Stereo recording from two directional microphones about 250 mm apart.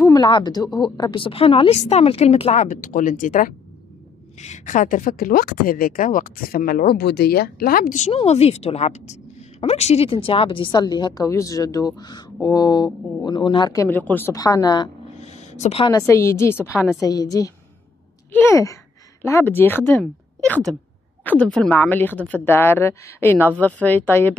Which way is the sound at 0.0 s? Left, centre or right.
Centre.